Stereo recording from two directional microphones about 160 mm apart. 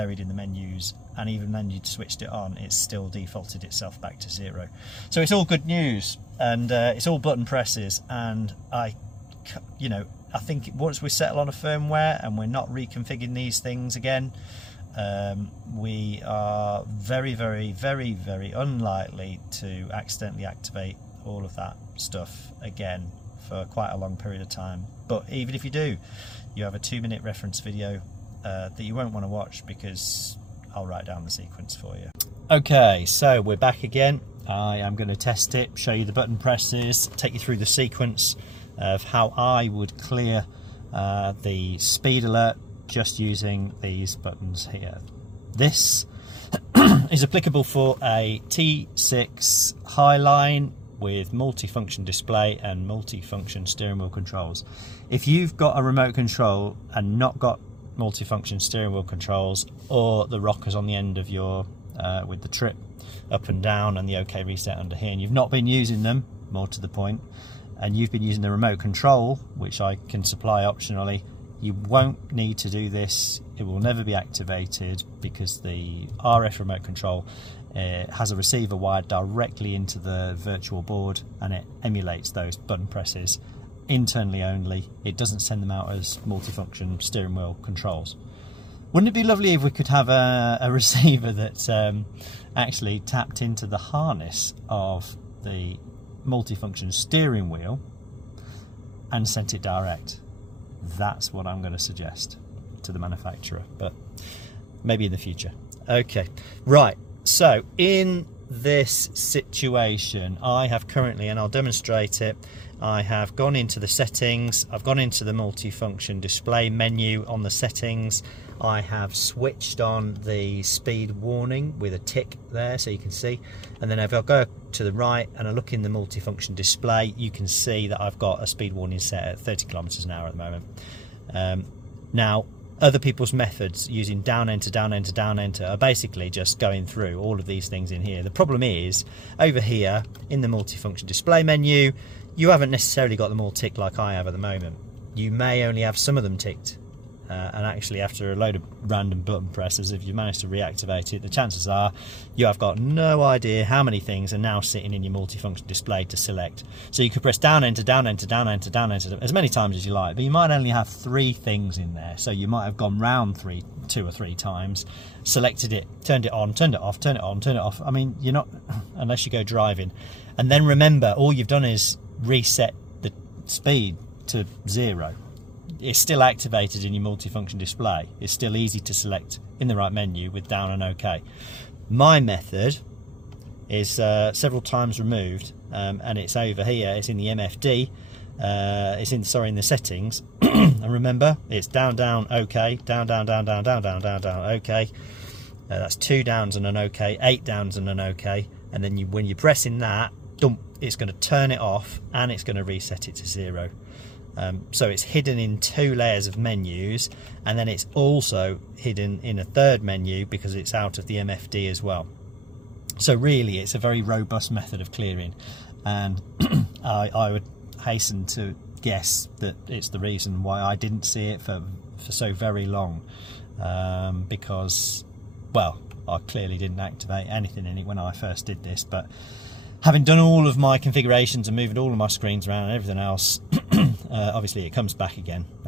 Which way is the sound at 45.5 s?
25° right (ahead or behind).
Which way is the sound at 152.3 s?
50° right (ahead or behind).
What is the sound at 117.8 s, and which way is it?
A man's voice, 65° right (ahead or behind).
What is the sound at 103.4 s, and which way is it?
Speech, 40° right (ahead or behind).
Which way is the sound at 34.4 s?
30° right (ahead or behind).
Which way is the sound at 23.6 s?
Centre (ahead or behind).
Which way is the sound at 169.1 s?
45° right (ahead or behind).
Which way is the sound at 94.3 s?
30° right (ahead or behind).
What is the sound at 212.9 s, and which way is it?
Speech, 55° right (ahead or behind).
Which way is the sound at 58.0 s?
30° right (ahead or behind).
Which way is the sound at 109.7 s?
30° right (ahead or behind).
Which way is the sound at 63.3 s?
55° right (ahead or behind).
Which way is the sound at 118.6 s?
90° right.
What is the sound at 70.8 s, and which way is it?
A man's voice, 25° right (ahead or behind).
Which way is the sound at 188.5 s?
45° right (ahead or behind).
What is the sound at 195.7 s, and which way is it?
Speech, 70° right (ahead or behind).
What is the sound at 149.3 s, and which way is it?
Speech, 50° right (ahead or behind).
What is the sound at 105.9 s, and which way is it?
Speech, 60° right (ahead or behind).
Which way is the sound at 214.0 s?
25° right (ahead or behind).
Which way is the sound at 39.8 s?
25° right (ahead or behind).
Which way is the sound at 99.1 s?
25° right (ahead or behind).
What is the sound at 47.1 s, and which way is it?
Speech, 35° right (ahead or behind).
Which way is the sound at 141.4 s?
65° right (ahead or behind).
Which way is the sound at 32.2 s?
35° right (ahead or behind).